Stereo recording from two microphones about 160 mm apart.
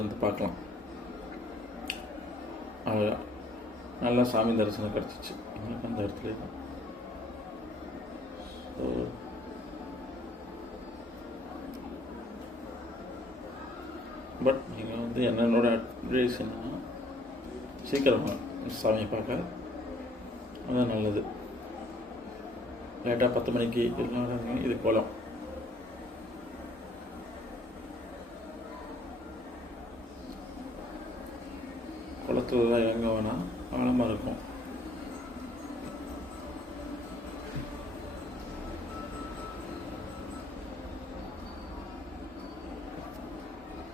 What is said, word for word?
வந்து பார்க்கலாம். அவ்வளோதான், நல்லா சாமி தரிசனம் கிடச்சிச்சு எங்களுக்கு அந்த இடத்துல தான். ஸோ பட் நீங்கள் வந்து என்னோட அட்வைஸ் என்னன்னா, சீக்கிரமாக சாமியை பார்க்க அதுதான் நல்லது. லேட்டாக பத்து மணிக்கு எல்லாரும் இது கோலம். குளத்துல தான் இறங்க வேணாம், ஆழமாக இருக்கும்.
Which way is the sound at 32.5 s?
60° right (ahead or behind).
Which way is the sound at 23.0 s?
60° right (ahead or behind).